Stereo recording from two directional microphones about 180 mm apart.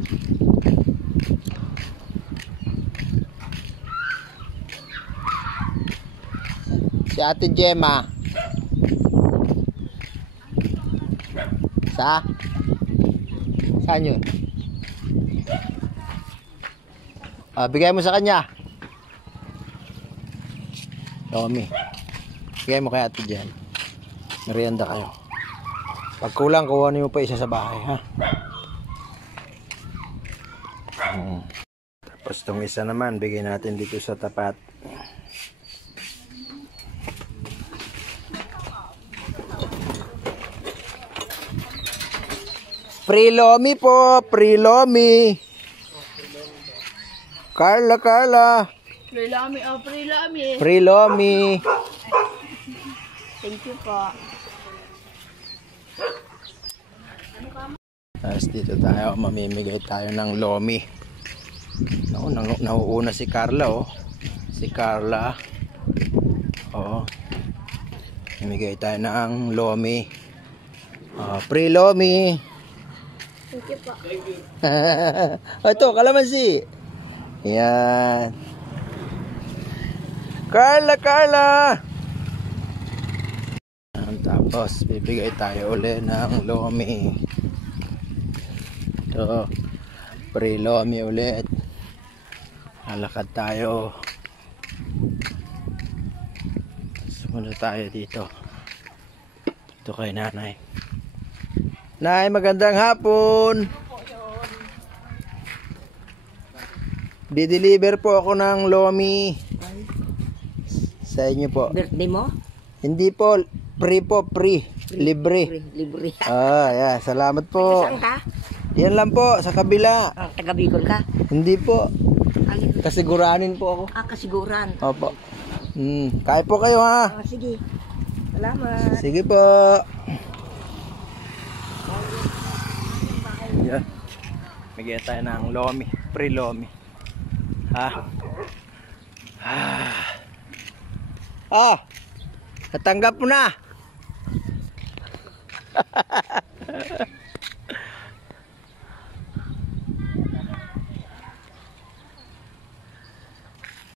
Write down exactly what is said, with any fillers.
Si Ate Gemma. Sa? Saan yun? Ah, bigay mo sa kanya. Tommy. Bigay mo kay Ate Jen. Merienda kayo. Pag kulang, kuhanin mo pa isa sa bahay, ha? Hmm. Tapos itong isa naman, bigay natin dito sa tapat. Pre-lomi po, pre-lomi. Carla, Carla. Pre-lomi, oh, pre-lomi. Pre-lomi. Thank you po. Tapos dito tayo, mamimigay tayo ng lomi. No, nauuna si Carla, oh. Si Carla. Oo. Mamimigay tayo ng lomi. Oh, pre-lomi. Thank you po. Ito, kalamansi. Yan. Carla, Carla. Tapos, bibigay tayo ulit ng lomi. Ito, pre-lomi ulit. Lalakad tayo. Sumunod tayo dito. Ito kay nanay. Nay, magandang hapon. Di-deliver po ako ng lomi. Sa inyo po. Birthday mo? Hindi po. Free po. Free. Libre. Libre. Ah, yeah. Salamat po. Saan ka? Yan lang po. Sa kabila. Ah, taga Bicol ka? Hindi po. Kasiguranin po ako. Ah, kasiguran. Opo. Hmm. Kaya po kayo, ha? Ah, sige. Salamat. Sige po. Yan. Bigyan tayo ng lomi. Pre-lomi. Ha? Ah. Oh! Natanggap mo na!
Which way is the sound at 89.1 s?
20° left (ahead or behind).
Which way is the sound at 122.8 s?
30° left (ahead or behind).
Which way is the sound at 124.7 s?
20° left (ahead or behind).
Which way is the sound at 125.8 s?
30° left (ahead or behind).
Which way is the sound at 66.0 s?
55° right (ahead or behind).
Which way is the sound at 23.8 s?
30° right (ahead or behind).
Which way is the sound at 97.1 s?
10° left (ahead or behind).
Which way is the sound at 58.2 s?
20° left (ahead or behind).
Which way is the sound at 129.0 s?
45° left (ahead or behind).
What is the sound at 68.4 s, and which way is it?
Speech, 15° left (ahead or behind).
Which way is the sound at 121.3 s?
40° left (ahead or behind).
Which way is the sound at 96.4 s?
65° right (ahead or behind).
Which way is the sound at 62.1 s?
20° left (ahead or behind).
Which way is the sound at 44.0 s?
20° left (ahead or behind).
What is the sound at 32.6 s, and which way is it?
Speech, 10° left (ahead or behind).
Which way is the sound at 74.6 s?
25° left (ahead or behind).